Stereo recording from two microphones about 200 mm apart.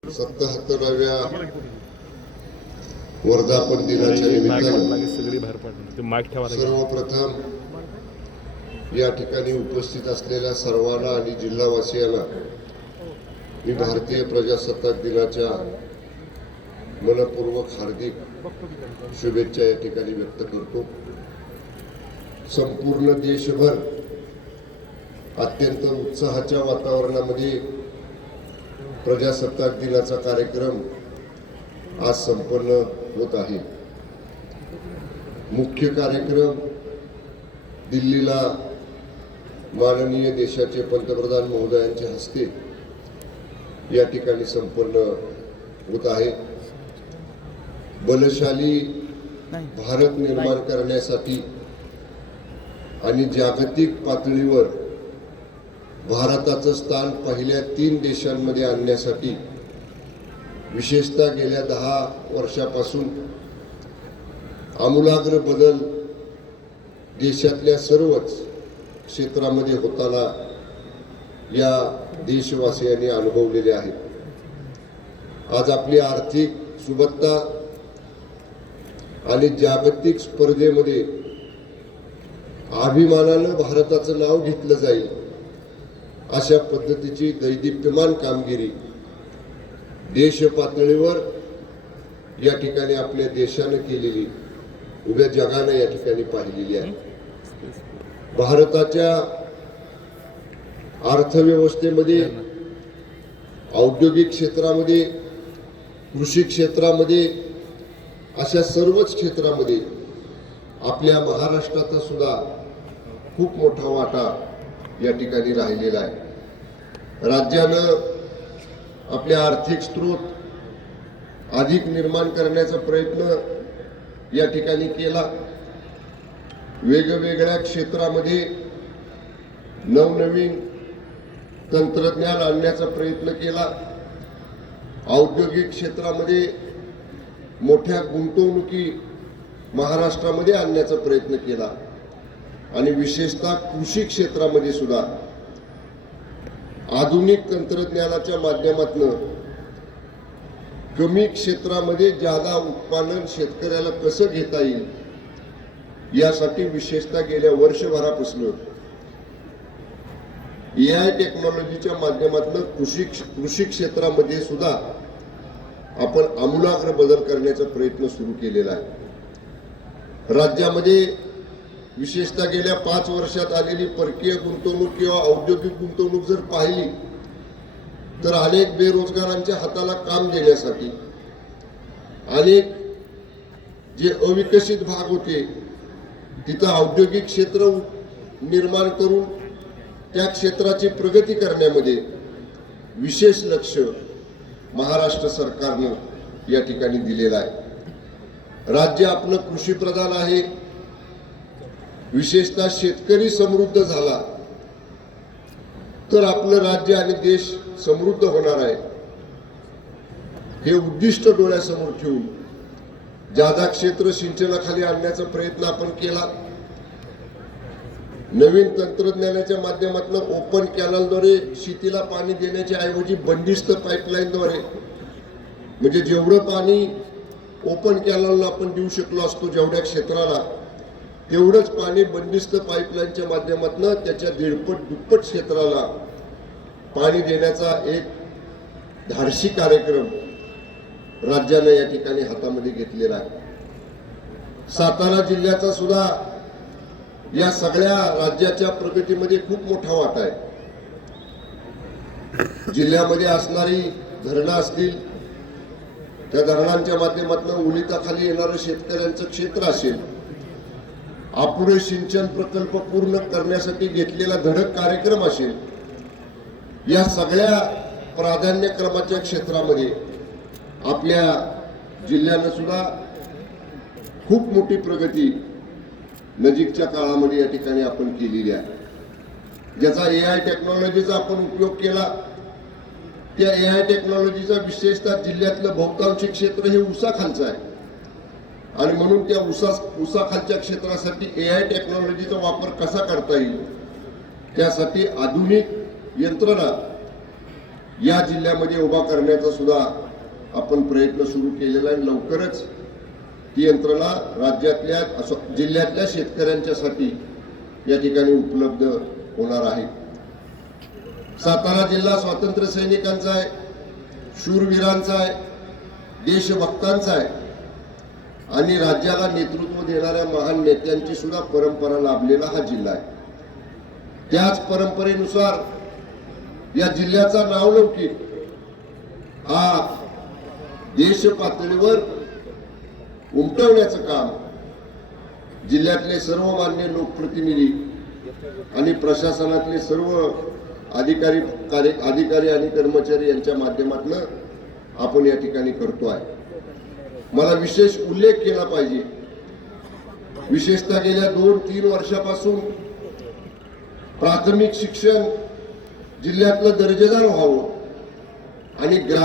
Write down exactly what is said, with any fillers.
सत्याहत्तराव्या वर्धापन दिनाच्या निमित्तानं सर्वप्रथम या ठिकाणी उपस्थित असलेल्या सर्वांना आणि जिल्हावासियांना मी भारतीय प्रजासत्ताक दिनाच्या मनपूर्वक हार्दिक शुभेच्छा या ठिकाणी व्यक्त करतो। संपूर्ण देशभर अत्यंत उत्साहाच्या वातावरणामध्ये प्रजासत्ताक दिनाचा कार्यक्रम आज संपन्न होत आहे। मुख्य कार्यक्रम दिल्लीला माननीय देशाचे पंतप्रधान महोदयांच्या हस्ते या ठिकाणी संपन्न होत आहे। बलशाली भारत निर्माण करण्यासाठी आणि जागतिक पातळीवर भारताचं स्थान पहिल्या तीन देशांमध्ये आणण्यासाठी विशेषतः गेल्या दहा वर्षापासून आमूलाग्र बदल देशातल्या सर्वच क्षेत्रामध्ये होताना या देशवासियांनी अनुभवलेले आहेत। आज आपली आर्थिक सुबत्ता आणि जागतिक स्पर्धेमध्ये अभिमानानं भारताचं नाव घेतलं जाईल अशा पद्धतीची दैदिप्यमान कामगिरी देश पातळीवर या ठिकाणी आपल्या देशाने केलेली उभ्या जगाने या ठिकाणी पाहिलेली आहे। भारताच्या अर्थव्यवस्थेमध्ये, औद्योगिक क्षेत्रामध्ये, कृषी क्षेत्रामध्ये अशा सर्वच क्षेत्रामध्ये आपल्या महाराष्ट्राचा सुद्धा खूप मोठा वाटा या ठिकाणी राहिलेला आहे। राज्यानं आपले आर्थिक स्रोत अधिक निर्माण करण्याचा प्रयत्न या ठिकाणी केला। वेगवेगळ्या क्षेत्रामध्ये नवनवीन तंत्रज्ञान आणण्याचा प्रयत्न केला। औद्योगिक क्षेत्रामध्ये मोठ्या गुंतवणुकी महाराष्ट्रामध्ये आणण्याचा प्रयत्न केला आणि विशेषतः कृषी क्षेत्रामध्ये सुद्धा आधुनिक तंत्रज्ञानाच्या माध्यमातून कमी क्षेत्रामध्ये जादा उत्पादन शेतकऱ्याला कसं घेता येईल यासाठी विशेषतः गेल्या वर्षभरापासून ए आय टेक्नॉलॉजीच्या माध्यमातून कृषी कृषी क्षेत्रामध्ये सुद्धा आपण आमूलाग्र बदल करण्याचा प्रयत्न सुरू केलेला आहे। राज्यामध्ये विशेषतः गेल्या पाच वर्षात आलेली परकीय गुंतवणूक किंवा औद्योगिक गुंतवणूक जर पाहिली तर अनेक बेरोजगारांच्या हाताला काम देण्यासाठी, अनेक जे अविकसित भाग होते तिथं औद्योगिक क्षेत्र निर्माण करून त्या क्षेत्राची प्रगती करण्यामध्ये विशेष लक्ष महाराष्ट्र सरकारनं या ठिकाणी दिलेलं आहे। राज्य आपलं कृषी प्रधान आहे, विशेषतः शेतकरी समृद्ध झाला तर आपलं राज्य आणि देश समृद्ध होणार आहे हे उद्दिष्ट डोळ्यासमोर ठेवून जादा क्षेत्र सिंचनाखाली आणण्याचा प्रयत्न आपण केला। नवीन तंत्रज्ञानाच्या माध्यमातून ओपन कॅनलद्वारे शेतीला पाणी देण्याच्या ऐवजी बंदिस्त पाईपलाईनद्वारे म्हणजे जेवढं पाणी ओपन कॅनलला आपण देऊ शकलो असतो जेवढ्या क्षेत्राला तेवढंच पाणी बंदिस्त पाईपलाईनच्या माध्यमातून त्याच्या दीडपट दुप्पट क्षेत्राला पाणी देण्याचा एक धाडसी कार्यक्रम राज्याने या ठिकाणी हातामध्ये घेतलेला आहे। सातारा जिल्ह्याचा सुद्धा या सगळ्या राज्याच्या प्रगतीमध्ये खूप मोठा वाटा आहे। जिल्ह्यामध्ये असणारी धरणं असतील त्या धरणांच्या माध्यमातून उलिताखाली येणारं शेतकऱ्यांचं क्षेत्र असेल, अपुरे सिंचन प्रकल्प पूर्ण करण्यासाठी घेतलेला धडक कार्यक्रम असेल, या सगळ्या प्राधान्यक्रमाच्या क्षेत्रामध्ये आपल्या जिल्ह्यानं सुद्धा खूप मोठी प्रगती नजीकच्या काळामध्ये या ठिकाणी आपण केलेली आहे। ज्याचा ए आय टेक्नॉलॉजीचा आपण उपयोग केला त्या ए आय टेक्नॉलॉजीचा विशेषतः जिल्ह्यातलं बहुतांश क्षेत्र हे ऊसाखालचं आहे आणि म्हणून त्या ऊसा ऊसाखालच्या क्षेत्रासाठी ए आय टेक्नॉलॉजीचा वापर कसा करता येईल त्यासाठी आधुनिक यंत्रणा या जिल्ह्यामध्ये उभा करण्याचा सुद्धा आपण प्रयत्न सुरू केलेला आहे। लवकरच ती यंत्रणा राज्यातल्या जिल्ह्यातल्या शेतकऱ्यांच्यासाठी या ठिकाणी उपलब्ध होणार आहे। सातारा जिल्हा स्वातंत्र्य सैनिकांचा आहे, शूरवीरांचा आहे, देशभक्तांचा आहे आणि राज्याला नेतृत्व देणाऱ्या महान नेत्यांची सुद्धा परंपरा लाभलेला हा जिल्हा आहे। त्याच परंपरेनुसार या जिल्ह्याचा नावलौकिक हा देश पातळीवर उमटवण्याचं काम जिल्ह्यातले सर्वमान्य लोकप्रतिनिधी आणि प्रशासनातले सर्व अधिकारी कार्य अधिकारी आणि कर्मचारी यांच्या माध्यमातून आपण या ठिकाणी करतो आहे। मला विशेष उल्लेख केला पाहिजे, विशेषतः गेल्या दोन तीन वर्षापासून प्राथमिक शिक्षण जिल्ह्यातलं दर्जेदार व्हावं आणि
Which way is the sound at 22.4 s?
55° left (ahead or behind).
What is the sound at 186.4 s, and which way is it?
A man's voice, 55° left (ahead or behind).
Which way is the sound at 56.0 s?
55° left (ahead or behind).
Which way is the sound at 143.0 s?
55° left (ahead or behind).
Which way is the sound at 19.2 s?
55° left (ahead or behind).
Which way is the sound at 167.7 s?
50° left (ahead or behind).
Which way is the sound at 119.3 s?
50° left (ahead or behind).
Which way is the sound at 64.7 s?
55° left (ahead or behind).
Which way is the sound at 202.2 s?
55° left (ahead or behind).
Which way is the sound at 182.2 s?
55° left (ahead or behind).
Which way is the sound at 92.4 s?
55° left (ahead or behind).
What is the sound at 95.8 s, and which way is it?
A man's voice, 55° left (ahead or behind).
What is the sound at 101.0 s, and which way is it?
A man's voice, 55° left (ahead or behind).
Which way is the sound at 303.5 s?
25° right (ahead or behind).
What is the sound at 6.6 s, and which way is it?
A man's voice, 55° left (ahead or behind).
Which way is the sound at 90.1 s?
55° left (ahead or behind).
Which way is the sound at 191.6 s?
55° left (ahead or behind).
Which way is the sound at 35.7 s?
55° left (ahead or behind).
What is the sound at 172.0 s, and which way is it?
A man's voice, 50° left (ahead or behind).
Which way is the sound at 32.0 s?
50° left (ahead or behind).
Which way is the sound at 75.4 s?
55° left (ahead or behind).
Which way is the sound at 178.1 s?
55° left (ahead or behind).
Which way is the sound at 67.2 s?
55° left (ahead or behind).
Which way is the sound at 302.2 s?
55° left (ahead or behind).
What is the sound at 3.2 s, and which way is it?
A man's voice, 55° left (ahead or behind).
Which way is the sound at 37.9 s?
55° left (ahead or behind).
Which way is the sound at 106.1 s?
55° left (ahead or behind).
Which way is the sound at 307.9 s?
30° left (ahead or behind).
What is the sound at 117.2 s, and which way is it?
A man's voice, 55° left (ahead or behind).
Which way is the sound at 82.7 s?
55° left (ahead or behind).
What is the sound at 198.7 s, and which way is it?
A man's voice, 55° left (ahead or behind).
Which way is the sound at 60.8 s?
55° left (ahead or behind).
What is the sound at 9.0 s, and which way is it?
A man's voice, 55° left (ahead or behind).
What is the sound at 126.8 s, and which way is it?
A man's voice, 50° left (ahead or behind).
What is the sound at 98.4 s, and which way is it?
A man's voice, 55° left (ahead or behind).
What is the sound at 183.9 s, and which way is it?
A man's voice, 55° left (ahead or behind).